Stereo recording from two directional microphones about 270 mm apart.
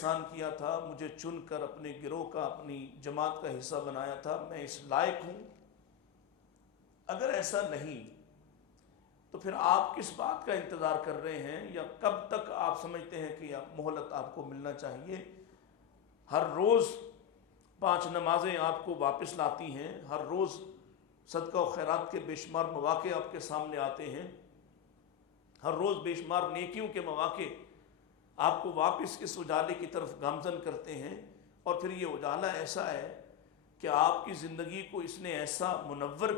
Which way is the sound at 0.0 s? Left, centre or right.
Centre.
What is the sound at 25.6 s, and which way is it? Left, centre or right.
A man's voice, centre.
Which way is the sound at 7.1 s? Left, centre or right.
Centre.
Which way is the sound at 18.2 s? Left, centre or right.
Centre.